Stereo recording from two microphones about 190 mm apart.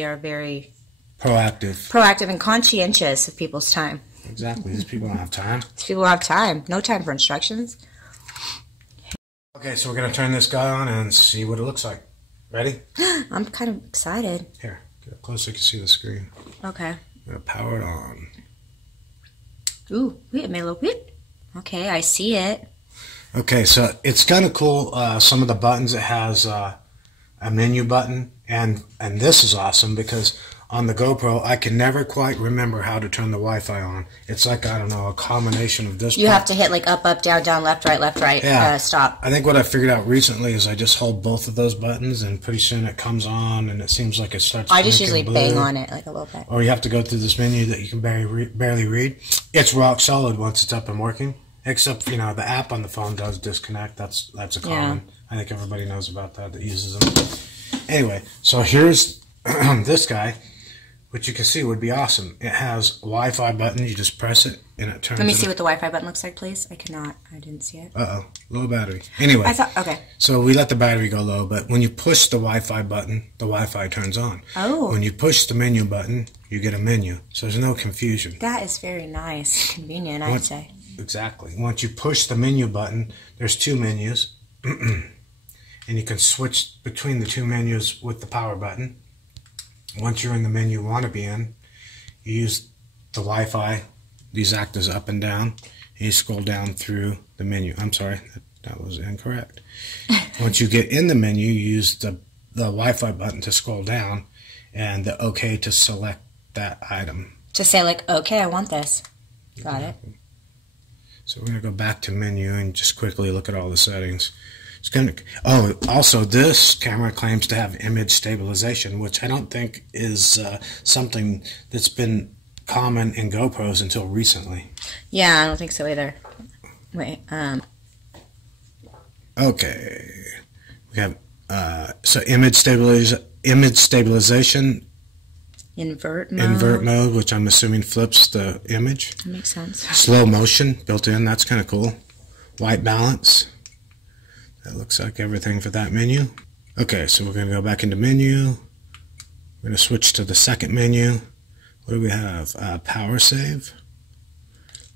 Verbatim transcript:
They are very proactive, proactive and conscientious of people's time. Exactly. These people don't have time. These people don't have time. No time for instructions. Okay, so we're going to turn this guy on and see what it looks like. Ready? I'm kind of excited. Here, get up close so you can see the screen. Okay. I'm going to power it on. Ooh, it made a little bit. Okay, I see it. Okay, so it's kind of cool. Uh, some of the buttons, it has uh, a menu button. And, and this is awesome because on the GoPro, I can never quite remember how to turn the Wi-Fi on. It's like, I don't know, a combination of this. You button. have to hit like up, up, down, down, left, right, left, right, yeah. uh, stop. I think what I figured out recently is I just hold both of those buttons and pretty soon it comes on and it seems like it starts I just usually blue. bang on it like a little bit. Or you have to go through this menu that you can barely, re barely read. It's rock solid once it's up and working. Except, you know, the app on the phone does disconnect. That's, that's a common. Yeah. I think everybody knows about that that uses them. Anyway, so here's this guy, which you can see would be awesome. It has a Wi-Fi button. You just press it, and it turns. Let me see what the Wi-Fi button looks like, please. I cannot. I didn't see it. Uh-oh. Low battery. Anyway. I thought, okay. So we let the battery go low, but when you push the Wi-Fi button, the Wi-Fi turns on. Oh. When you push the menu button, you get a menu. So there's no confusion. That is very nice. Convenient, I'd say. Exactly. Once you push the menu button, there's two menus. And you can switch between the two menus with the power button. Once you're in the menu you want to be in, you use the Wi-Fi. These act as up and down. And you scroll down through the menu. I'm sorry, that, that was incorrect. Once you get in the menu, you use the, the Wi-Fi button to scroll down and the OK to select that item. To say like, okay, I want this. Got it. So we're going to go back to menu and just quickly look at all the settings. It's gonna, oh, also this camera claims to have image stabilization, which I don't think is uh, something that's been common in GoPros until recently. Yeah, I don't think so either. Wait. Um. Okay. We have uh, so image stabilization. Image stabilization. Invert mode. Invert mode, which I'm assuming flips the image. That makes sense. Slow motion built in. That's kind of cool. White balance. That looks like everything for that menu. Okay, so we're going to go back into menu. We're going to switch to the second menu. What do we have? Uh, power save.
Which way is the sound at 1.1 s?
60° right (ahead or behind).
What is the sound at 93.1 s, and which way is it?
A woman's voice, 25° right (ahead or behind).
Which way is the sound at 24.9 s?
25° right (ahead or behind).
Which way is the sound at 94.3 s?
60° right (ahead or behind).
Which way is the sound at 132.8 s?
55° right (ahead or behind).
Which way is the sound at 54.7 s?
35° right (ahead or behind).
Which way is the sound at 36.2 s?
20° right (ahead or behind).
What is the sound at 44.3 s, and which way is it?
Speech, 40° right (ahead or behind).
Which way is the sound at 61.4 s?
10° right (ahead or behind).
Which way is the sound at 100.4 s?
50° right (ahead or behind).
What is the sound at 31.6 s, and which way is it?
Speech, 55° right (ahead or behind).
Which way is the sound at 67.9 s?
60° right (ahead or behind).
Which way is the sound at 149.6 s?
45° right (ahead or behind).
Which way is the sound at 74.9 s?
65° right (ahead or behind).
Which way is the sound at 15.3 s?
55° right (ahead or behind).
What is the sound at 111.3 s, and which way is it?
Speech, 60° right (ahead or behind).